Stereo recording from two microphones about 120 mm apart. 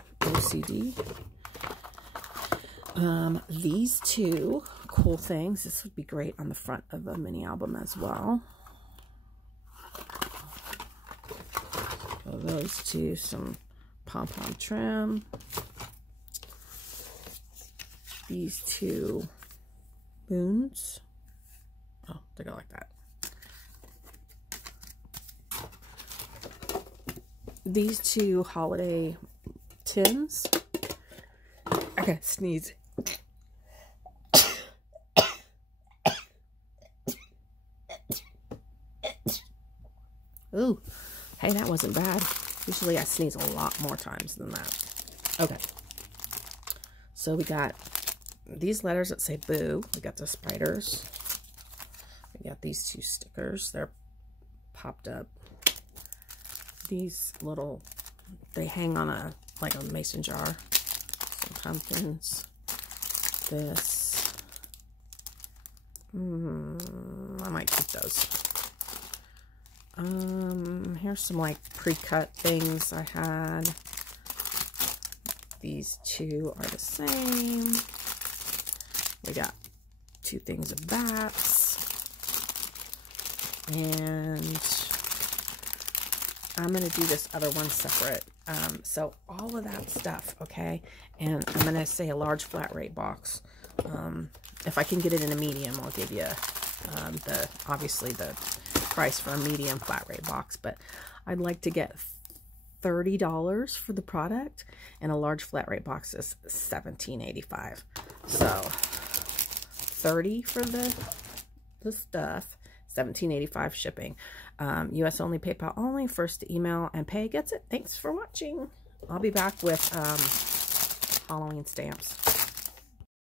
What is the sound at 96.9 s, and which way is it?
Speech, centre (ahead or behind).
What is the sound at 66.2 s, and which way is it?
Speech, 15° left (ahead or behind).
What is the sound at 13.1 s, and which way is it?
Speech, 5° right (ahead or behind).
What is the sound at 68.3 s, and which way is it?
Tearing, 35° left (ahead or behind).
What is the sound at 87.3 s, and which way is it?
Speech, 50° left (ahead or behind).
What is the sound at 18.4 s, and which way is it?
Speech, 15° right (ahead or behind).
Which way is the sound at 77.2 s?
15° left (ahead or behind).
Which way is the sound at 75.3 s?
10° left (ahead or behind).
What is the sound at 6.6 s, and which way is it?
Speech, 20° right (ahead or behind).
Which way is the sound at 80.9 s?
40° left (ahead or behind).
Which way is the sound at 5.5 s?
10° right (ahead or behind).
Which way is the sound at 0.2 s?
20° right (ahead or behind).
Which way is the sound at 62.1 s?
40° left (ahead or behind).